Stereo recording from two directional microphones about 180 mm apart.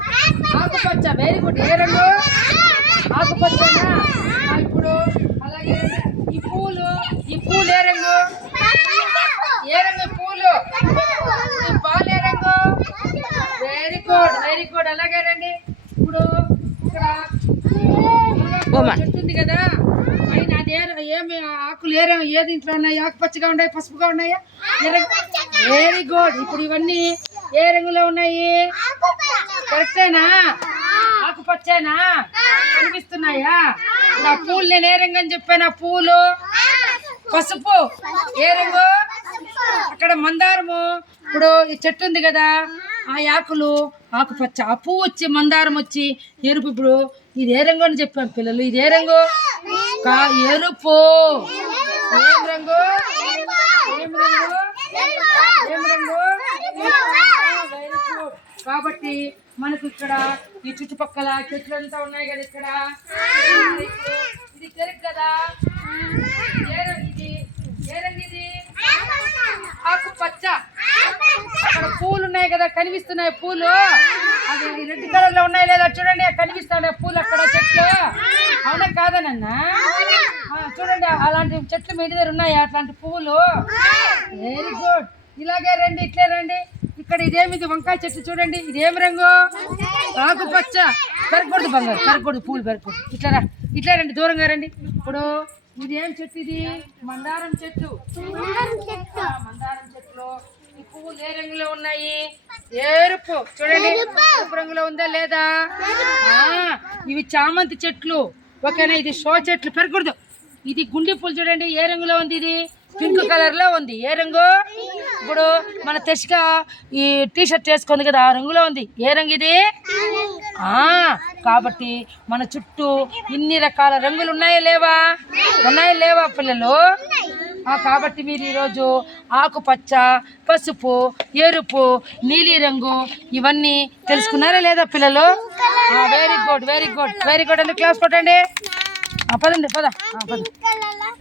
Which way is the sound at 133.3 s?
Centre (ahead or behind).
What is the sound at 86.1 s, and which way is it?
Speech, 10° left (ahead or behind).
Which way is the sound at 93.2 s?
Centre (ahead or behind).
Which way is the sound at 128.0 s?
10° right (ahead or behind).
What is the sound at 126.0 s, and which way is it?
Speech, centre (ahead or behind).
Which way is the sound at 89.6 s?
30° right (ahead or behind).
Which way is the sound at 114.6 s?
40° right (ahead or behind).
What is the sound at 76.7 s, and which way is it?
Speech, 20° left (ahead or behind).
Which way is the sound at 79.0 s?
35° left (ahead or behind).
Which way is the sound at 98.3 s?
5° right (ahead or behind).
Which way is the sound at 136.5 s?
20° left (ahead or behind).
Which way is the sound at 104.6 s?
Centre (ahead or behind).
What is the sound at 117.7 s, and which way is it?
Speech, 10° left (ahead or behind).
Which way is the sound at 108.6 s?
10° left (ahead or behind).